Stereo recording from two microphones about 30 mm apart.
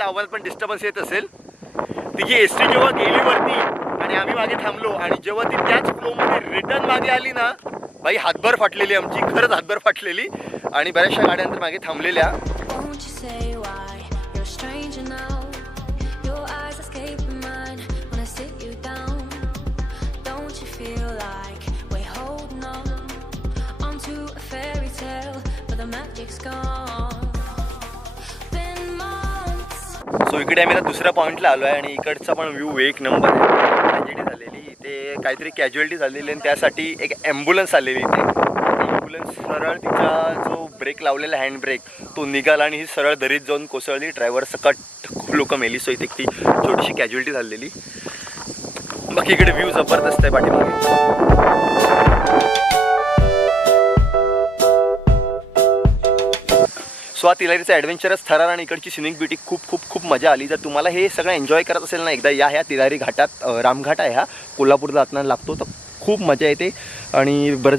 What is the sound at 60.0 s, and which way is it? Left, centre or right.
Speech, centre.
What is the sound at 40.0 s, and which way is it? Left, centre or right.
Speech, centre.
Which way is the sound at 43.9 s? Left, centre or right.
Left.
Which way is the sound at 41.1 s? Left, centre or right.
Left.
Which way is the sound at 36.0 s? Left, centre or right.
Centre.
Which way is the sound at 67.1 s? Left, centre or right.
Left.